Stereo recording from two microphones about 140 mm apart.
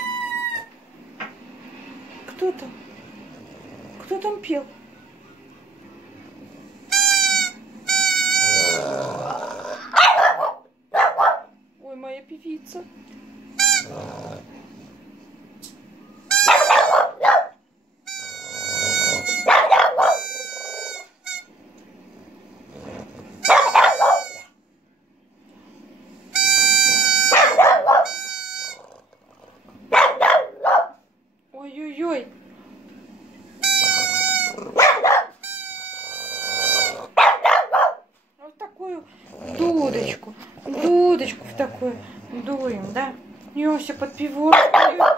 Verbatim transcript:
Кто там? Кто там пел? Ой, моя певица. Ой-ой-ой. Вот такую дудочку, дудочку в такую дуем, да? Нёся подпевает.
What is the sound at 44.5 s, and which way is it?
Speech, 5° left (ahead or behind).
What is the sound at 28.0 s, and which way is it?
Chicken, 5° right (ahead or behind).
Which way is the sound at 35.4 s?
15° right (ahead or behind).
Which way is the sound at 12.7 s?
10° right (ahead or behind).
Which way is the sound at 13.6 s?
Centre (ahead or behind).